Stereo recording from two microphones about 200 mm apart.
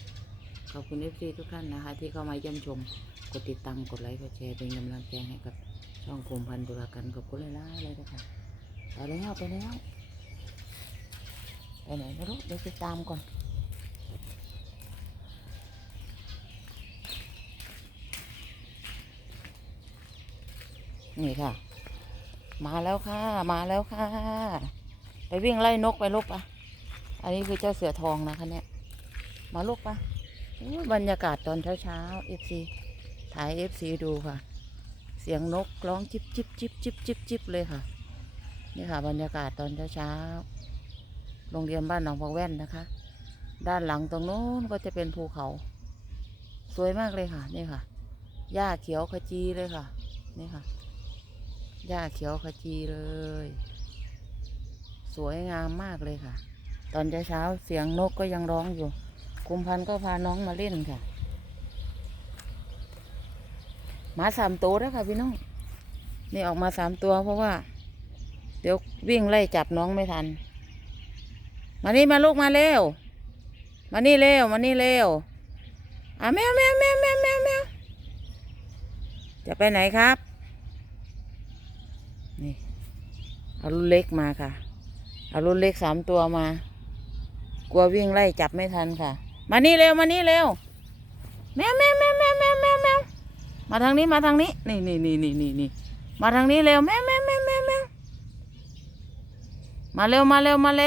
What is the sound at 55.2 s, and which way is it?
Speech, 5° right (ahead or behind).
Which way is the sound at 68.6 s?
5° right (ahead or behind).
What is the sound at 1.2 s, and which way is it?
Speech, 5° left (ahead or behind).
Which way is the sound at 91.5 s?
5° right (ahead or behind).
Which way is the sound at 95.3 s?
5° left (ahead or behind).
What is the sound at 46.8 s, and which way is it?
Speech, 5° right (ahead or behind).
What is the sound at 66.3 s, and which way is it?
Speech, 5° right (ahead or behind).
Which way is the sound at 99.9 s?
5° right (ahead or behind).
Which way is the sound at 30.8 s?
Centre (ahead or behind).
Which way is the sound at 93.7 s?
Centre (ahead or behind).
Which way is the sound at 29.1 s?
5° right (ahead or behind).